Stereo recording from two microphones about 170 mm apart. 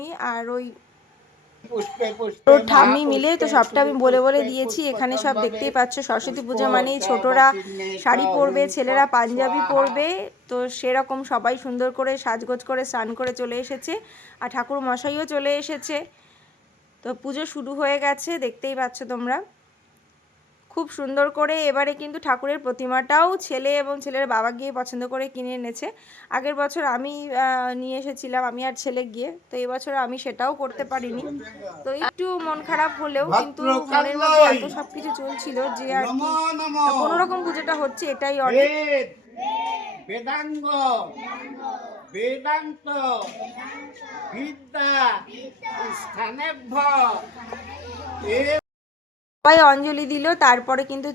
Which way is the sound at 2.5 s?
25° left (ahead or behind).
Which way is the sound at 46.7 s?
70° right (ahead or behind).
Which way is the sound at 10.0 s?
15° left (ahead or behind).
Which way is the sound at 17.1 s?
5° left (ahead or behind).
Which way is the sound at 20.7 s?
10° left (ahead or behind).